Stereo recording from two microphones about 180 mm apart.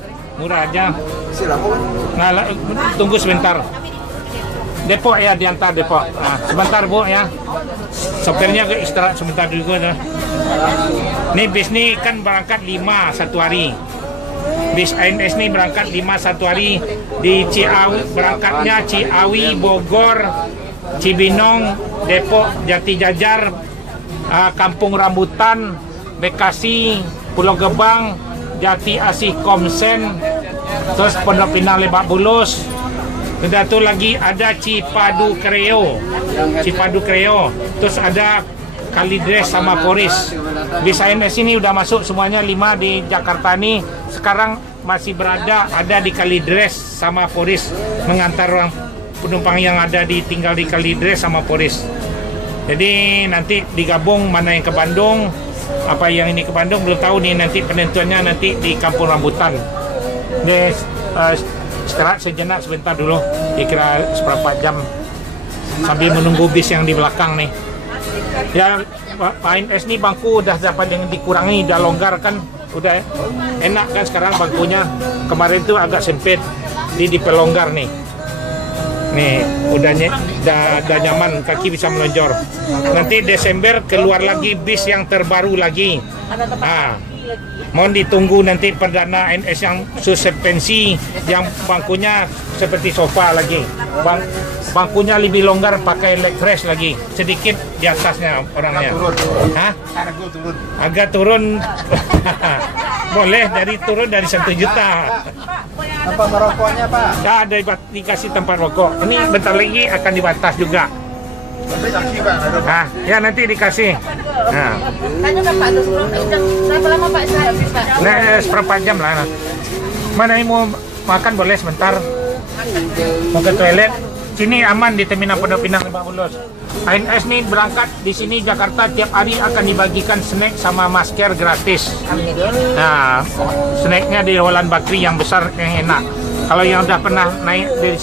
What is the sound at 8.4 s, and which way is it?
Speech, 45° left (ahead or behind).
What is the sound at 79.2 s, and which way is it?
Speech, 50° left (ahead or behind).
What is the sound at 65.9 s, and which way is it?
Speech, 35° left (ahead or behind).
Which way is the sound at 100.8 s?
50° left (ahead or behind).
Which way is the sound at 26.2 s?
5° left (ahead or behind).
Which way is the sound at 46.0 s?
45° left (ahead or behind).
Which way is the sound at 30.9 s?
25° left (ahead or behind).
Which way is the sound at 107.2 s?
40° left (ahead or behind).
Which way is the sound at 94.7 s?
25° left (ahead or behind).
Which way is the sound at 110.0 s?
5° right (ahead or behind).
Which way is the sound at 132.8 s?
Centre (ahead or behind).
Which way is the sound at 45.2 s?
35° left (ahead or behind).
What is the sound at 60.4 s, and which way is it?
Speech, 25° left (ahead or behind).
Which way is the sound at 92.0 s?
45° left (ahead or behind).